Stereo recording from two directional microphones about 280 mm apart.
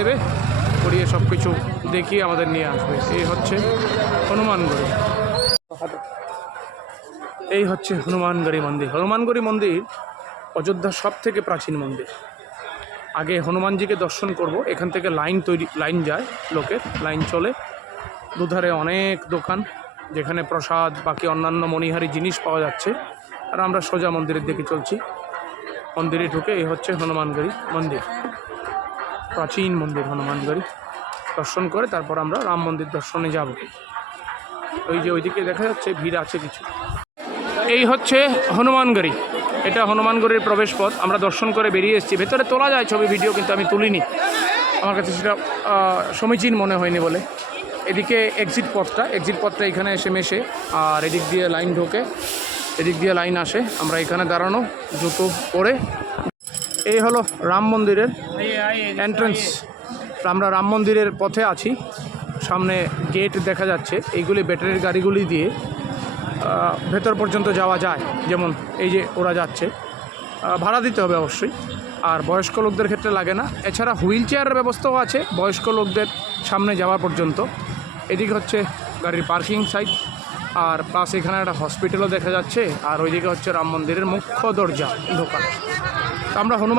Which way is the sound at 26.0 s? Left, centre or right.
Centre.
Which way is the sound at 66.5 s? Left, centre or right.
Centre.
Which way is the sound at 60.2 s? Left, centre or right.
Centre.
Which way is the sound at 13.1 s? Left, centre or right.
Centre.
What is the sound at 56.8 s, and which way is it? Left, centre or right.
Speech, centre.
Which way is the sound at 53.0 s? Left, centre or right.
Centre.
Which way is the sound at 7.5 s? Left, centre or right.
Centre.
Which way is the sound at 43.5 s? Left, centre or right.
Centre.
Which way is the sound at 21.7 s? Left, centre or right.
Centre.